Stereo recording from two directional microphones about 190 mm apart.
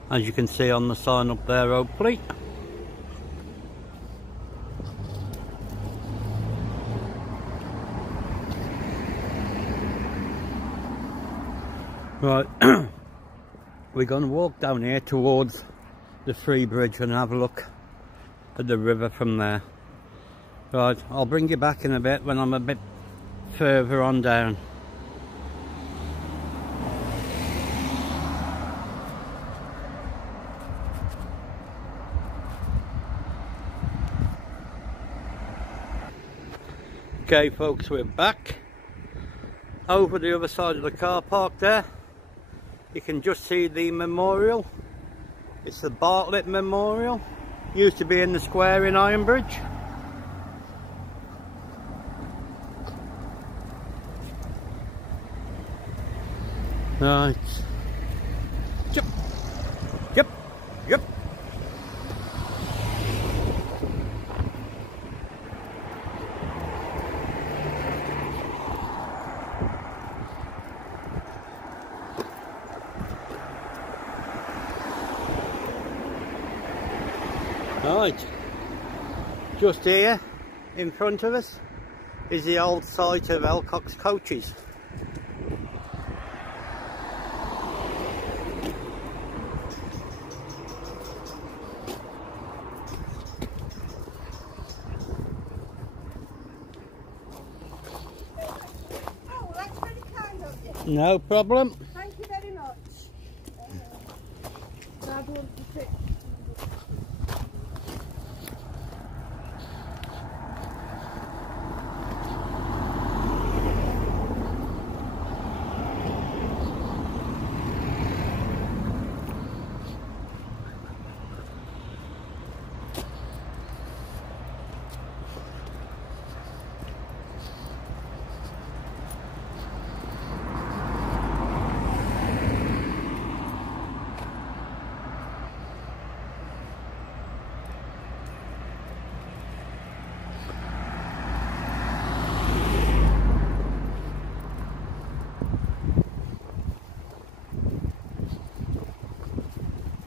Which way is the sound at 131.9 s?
50° left (ahead or behind).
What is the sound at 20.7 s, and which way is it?
Speech, 10° left (ahead or behind).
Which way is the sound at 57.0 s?
20° left (ahead or behind).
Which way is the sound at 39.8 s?
5° left (ahead or behind).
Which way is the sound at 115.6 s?
35° left (ahead or behind).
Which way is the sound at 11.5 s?
15° left (ahead or behind).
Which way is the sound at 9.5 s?
50° left (ahead or behind).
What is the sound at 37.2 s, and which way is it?
Speech, 5° left (ahead or behind).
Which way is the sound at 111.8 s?
25° left (ahead or behind).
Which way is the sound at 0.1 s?
10° left (ahead or behind).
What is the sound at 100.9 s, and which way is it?
Speech, 35° left (ahead or behind).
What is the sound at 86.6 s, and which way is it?
Vehicle, 20° left (ahead or behind).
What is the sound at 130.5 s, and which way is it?
Vehicle, 20° right (ahead or behind).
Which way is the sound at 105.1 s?
40° left (ahead or behind).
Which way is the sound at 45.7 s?
20° left (ahead or behind).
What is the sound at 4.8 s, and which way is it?
Vehicle, 20° left (ahead or behind).